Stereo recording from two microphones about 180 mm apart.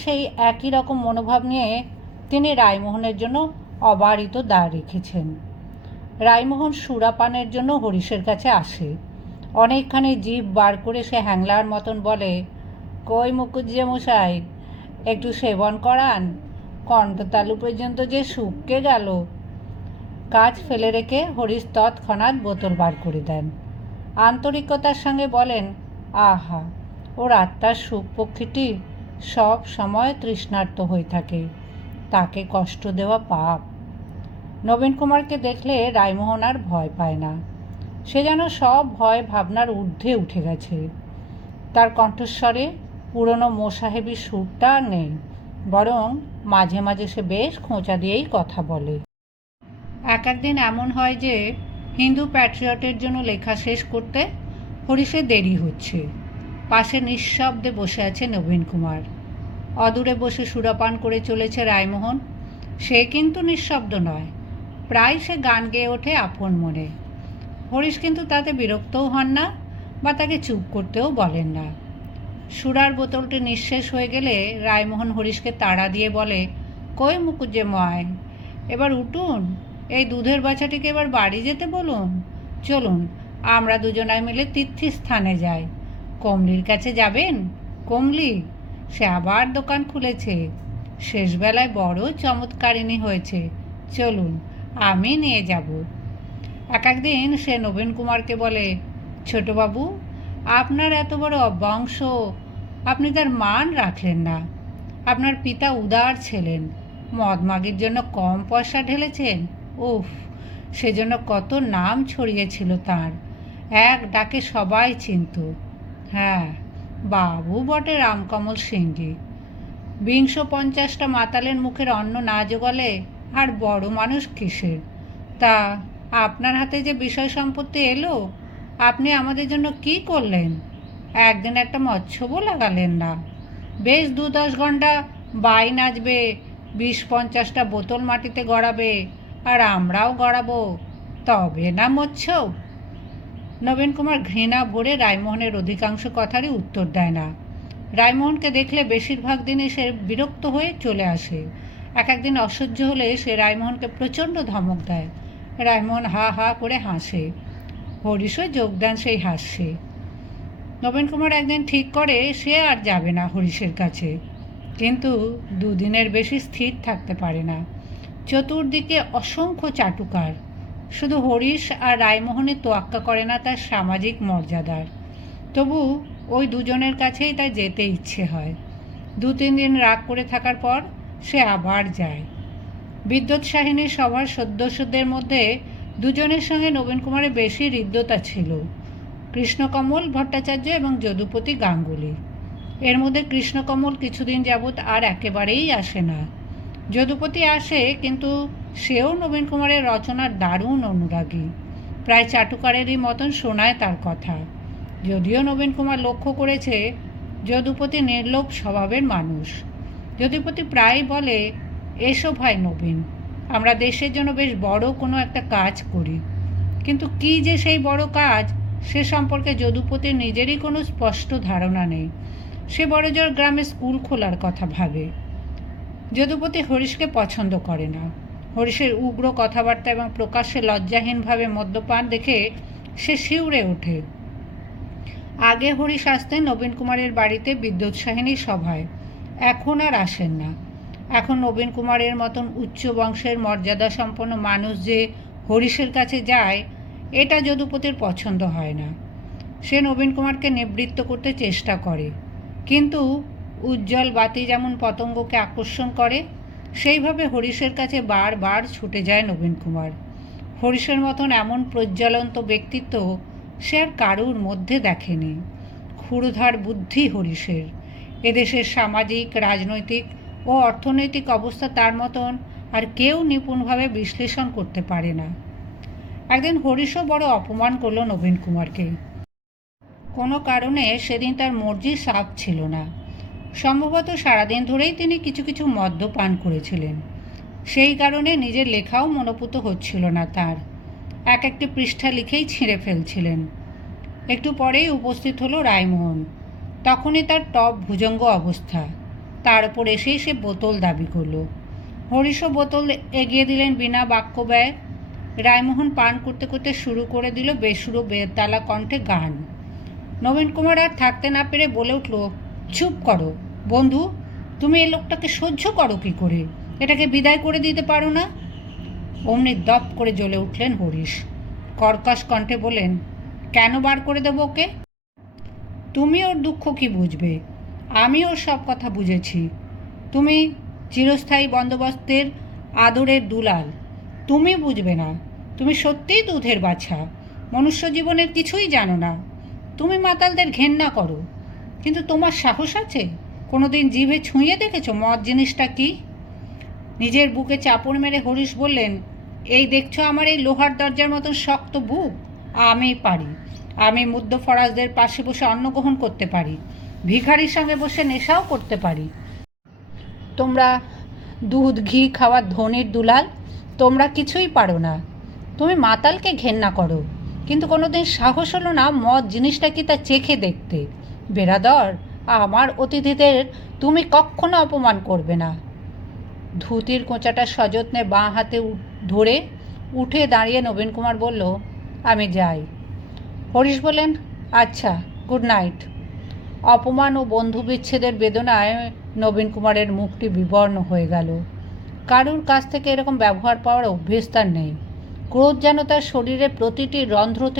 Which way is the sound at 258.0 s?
45° left (ahead or behind).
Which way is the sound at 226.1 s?
45° left (ahead or behind).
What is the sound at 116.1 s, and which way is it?
A woman's voice, 40° left (ahead or behind).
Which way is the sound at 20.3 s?
35° left (ahead or behind).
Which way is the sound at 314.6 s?
50° left (ahead or behind).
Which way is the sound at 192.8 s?
40° left (ahead or behind).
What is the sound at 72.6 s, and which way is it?
A woman's voice, 40° left (ahead or behind).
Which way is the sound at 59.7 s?
35° left (ahead or behind).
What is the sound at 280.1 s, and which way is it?
A woman's voice, 45° left (ahead or behind).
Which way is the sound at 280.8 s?
50° left (ahead or behind).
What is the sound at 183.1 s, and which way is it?
A woman's voice, 40° left (ahead or behind).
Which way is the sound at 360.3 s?
25° left (ahead or behind).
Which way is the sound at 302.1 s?
45° left (ahead or behind).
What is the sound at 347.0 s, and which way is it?
A woman's voice, 50° left (ahead or behind).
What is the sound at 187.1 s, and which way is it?
A woman's voice, 40° left (ahead or behind).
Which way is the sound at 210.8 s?
40° left (ahead or behind).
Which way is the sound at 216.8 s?
40° left (ahead or behind).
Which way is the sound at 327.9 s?
50° left (ahead or behind).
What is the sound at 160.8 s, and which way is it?
A woman's voice, 40° left (ahead or behind).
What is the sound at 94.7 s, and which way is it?
A woman's voice, 40° left (ahead or behind).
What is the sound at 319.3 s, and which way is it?
A woman's voice, 50° left (ahead or behind).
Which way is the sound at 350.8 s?
50° left (ahead or behind).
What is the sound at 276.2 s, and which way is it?
A woman's voice, 45° left (ahead or behind).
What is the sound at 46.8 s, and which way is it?
A man's voice, 35° left (ahead or behind).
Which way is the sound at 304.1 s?
50° left (ahead or behind).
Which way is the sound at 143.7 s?
40° left (ahead or behind).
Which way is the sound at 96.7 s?
40° left (ahead or behind).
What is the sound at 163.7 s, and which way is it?
A woman's voice, 45° left (ahead or behind).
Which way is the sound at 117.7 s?
40° left (ahead or behind).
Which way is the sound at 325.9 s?
50° left (ahead or behind).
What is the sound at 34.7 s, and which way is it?
A woman's voice, 35° left (ahead or behind).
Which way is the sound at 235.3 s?
45° left (ahead or behind).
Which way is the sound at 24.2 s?
40° left (ahead or behind).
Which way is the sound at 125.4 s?
40° left (ahead or behind).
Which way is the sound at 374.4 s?
25° left (ahead or behind).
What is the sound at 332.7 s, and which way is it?
A woman's voice, 50° left (ahead or behind).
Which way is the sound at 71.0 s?
40° left (ahead or behind).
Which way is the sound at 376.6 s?
30° left (ahead or behind).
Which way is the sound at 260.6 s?
45° left (ahead or behind).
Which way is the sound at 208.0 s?
40° left (ahead or behind).